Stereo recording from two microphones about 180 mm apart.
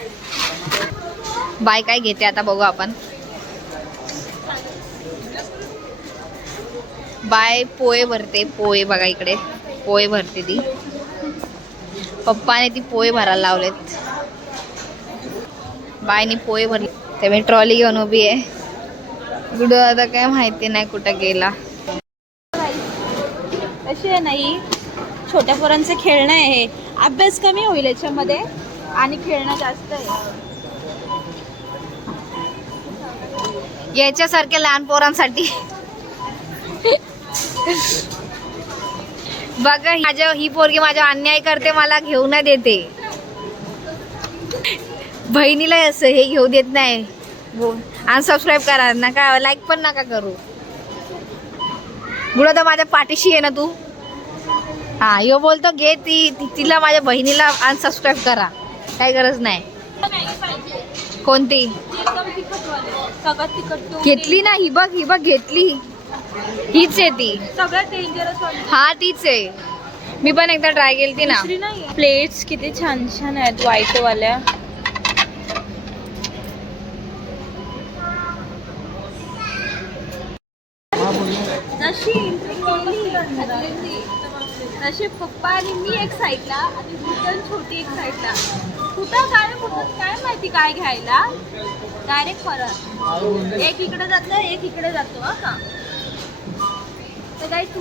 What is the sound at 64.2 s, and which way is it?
Speech, 20° left (ahead or behind).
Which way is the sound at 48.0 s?
Centre (ahead or behind).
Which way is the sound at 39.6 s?
5° left (ahead or behind).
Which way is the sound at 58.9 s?
15° left (ahead or behind).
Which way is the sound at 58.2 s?
20° left (ahead or behind).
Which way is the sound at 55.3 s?
30° left (ahead or behind).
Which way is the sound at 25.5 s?
40° right (ahead or behind).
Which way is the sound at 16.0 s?
Centre (ahead or behind).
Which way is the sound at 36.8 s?
25° left (ahead or behind).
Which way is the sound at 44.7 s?
Centre (ahead or behind).